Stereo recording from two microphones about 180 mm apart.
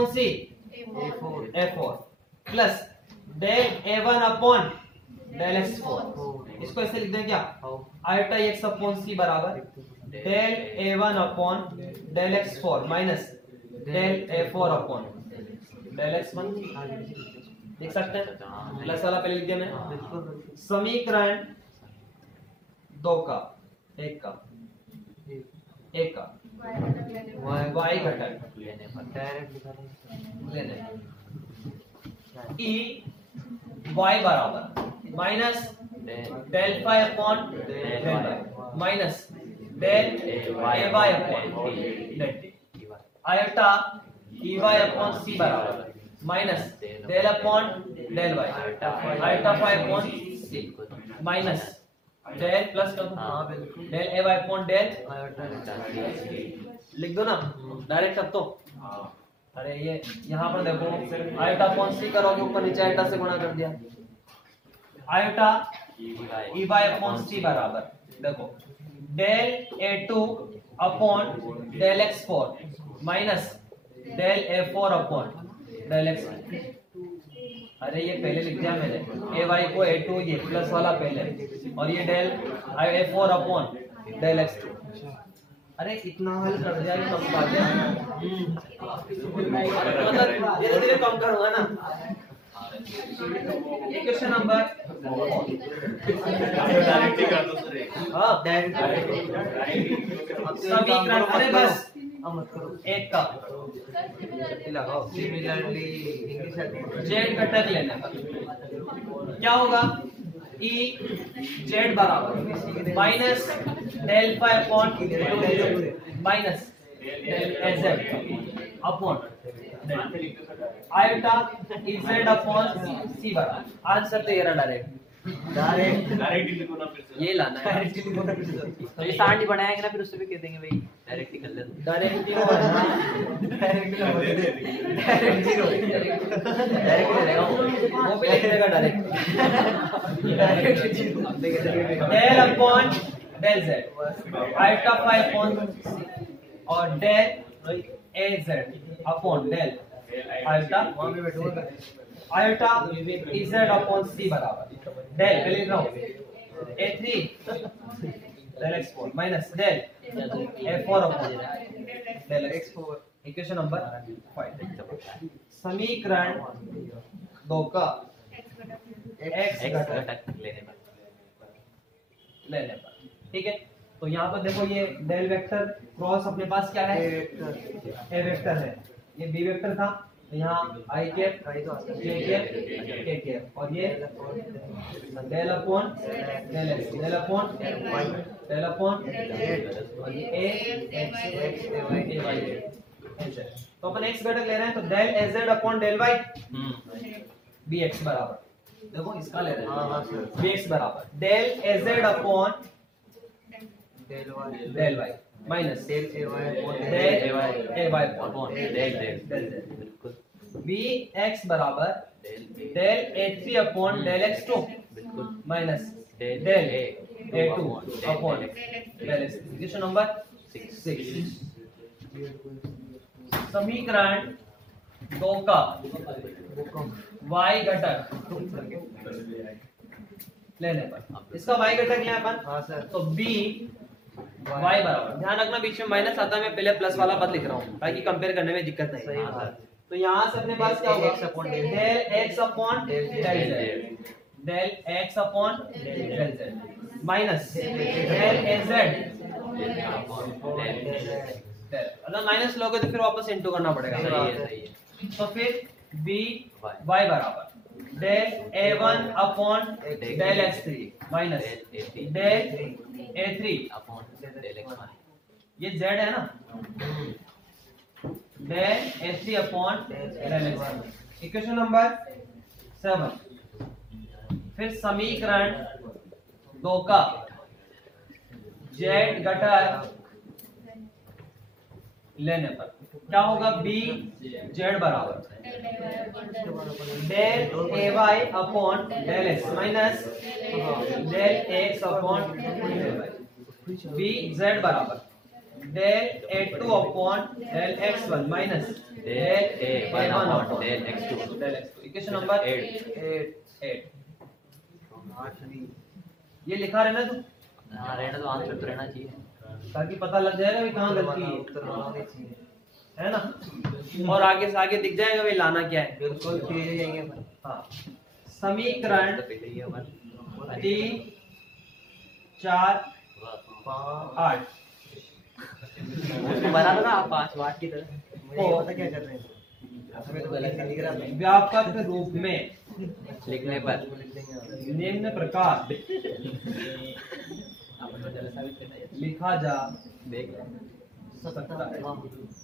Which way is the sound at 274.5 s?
Centre (ahead or behind).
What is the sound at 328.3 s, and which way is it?
Speech, 10° right (ahead or behind).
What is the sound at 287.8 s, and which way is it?
Speech, centre (ahead or behind).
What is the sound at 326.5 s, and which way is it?
A man's voice, 10° left (ahead or behind).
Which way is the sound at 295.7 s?
Centre (ahead or behind).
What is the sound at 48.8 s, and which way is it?
A man's voice, 10° left (ahead or behind).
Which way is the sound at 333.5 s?
10° left (ahead or behind).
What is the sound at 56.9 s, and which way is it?
A man's voice, 15° left (ahead or behind).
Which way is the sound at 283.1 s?
Centre (ahead or behind).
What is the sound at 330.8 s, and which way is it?
A man's voice, centre (ahead or behind).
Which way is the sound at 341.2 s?
10° right (ahead or behind).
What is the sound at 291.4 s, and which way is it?
Speech, centre (ahead or behind).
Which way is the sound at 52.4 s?
5° left (ahead or behind).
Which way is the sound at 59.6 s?
15° left (ahead or behind).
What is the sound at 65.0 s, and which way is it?
A man's voice, 10° left (ahead or behind).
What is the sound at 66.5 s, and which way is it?
A man's voice, 10° left (ahead or behind).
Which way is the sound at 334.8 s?
5° right (ahead or behind).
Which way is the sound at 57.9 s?
30° left (ahead or behind).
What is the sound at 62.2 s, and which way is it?
A man's voice, 20° left (ahead or behind).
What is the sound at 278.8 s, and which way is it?
Speech, 5° right (ahead or behind).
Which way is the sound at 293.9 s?
5° right (ahead or behind).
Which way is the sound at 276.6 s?
5° right (ahead or behind).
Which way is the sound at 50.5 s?
10° left (ahead or behind).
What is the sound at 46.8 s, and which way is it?
A man's voice, 10° left (ahead or behind).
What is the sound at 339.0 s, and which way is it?
A man's voice, centre (ahead or behind).